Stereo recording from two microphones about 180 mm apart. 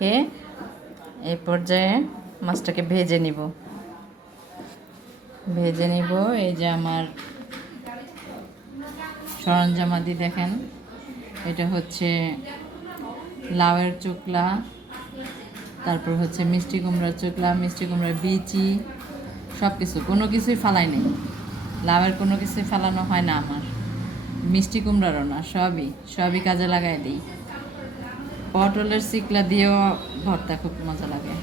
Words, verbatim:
এই পর্যায়ে মাছটাকে ভেজে নিব ভেজে নিব এই যে আমার সরঞ্জামাদি দেখেন, এটা হচ্ছে লাউয়ের চোকলা, তারপর হচ্ছে মিষ্টি কুমড়ার চোকলা, মিষ্টি কুমড়ার বিচি, সব কিছু, কোনো কিছুই ফালাই নেই। লাউয়ের কোনো কিছুই ফালানো হয় না আমার, মিষ্টি কুমড়ারও না, সবই সবই কাজে লাগাই দিই। পটলের চিকলা দিয়েও ভর্তা খুব মজা লাগে।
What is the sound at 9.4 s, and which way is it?
Speech, 30° right (ahead or behind).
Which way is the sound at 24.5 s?
30° right (ahead or behind).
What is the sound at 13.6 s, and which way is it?
Speech, 30° right (ahead or behind).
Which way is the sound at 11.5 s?
30° right (ahead or behind).